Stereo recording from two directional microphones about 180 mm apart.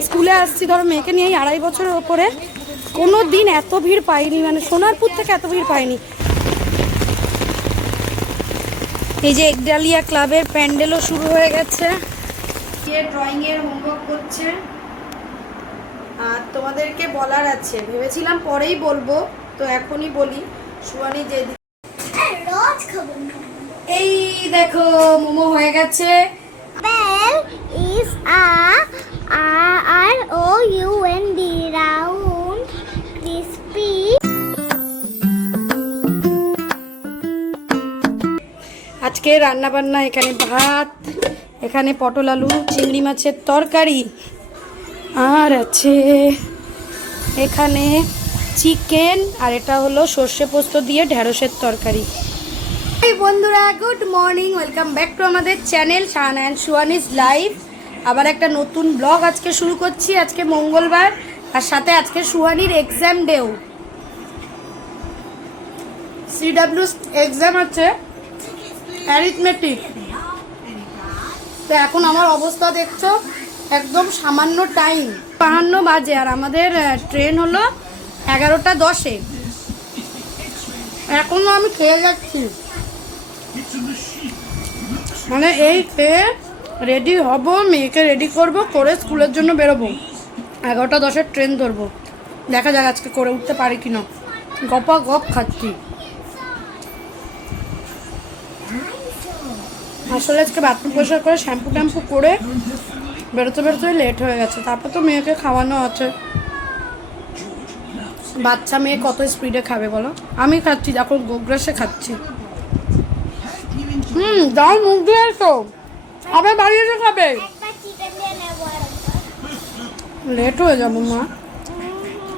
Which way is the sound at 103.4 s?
5° right (ahead or behind).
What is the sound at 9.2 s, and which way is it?
Speech, centre (ahead or behind).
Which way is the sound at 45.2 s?
5° right (ahead or behind).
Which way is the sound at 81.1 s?
10° right (ahead or behind).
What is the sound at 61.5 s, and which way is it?
A woman's voice, 5° right (ahead or behind).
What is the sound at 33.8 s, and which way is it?
Music, 5° right (ahead or behind).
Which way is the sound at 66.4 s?
15° right (ahead or behind).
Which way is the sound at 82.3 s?
20° right (ahead or behind).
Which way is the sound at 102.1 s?
5° right (ahead or behind).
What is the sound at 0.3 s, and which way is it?
A woman's voice, 10° right (ahead or behind).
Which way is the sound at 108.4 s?
15° right (ahead or behind).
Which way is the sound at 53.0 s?
15° right (ahead or behind).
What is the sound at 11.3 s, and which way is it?
A woman's voice, 10° right (ahead or behind).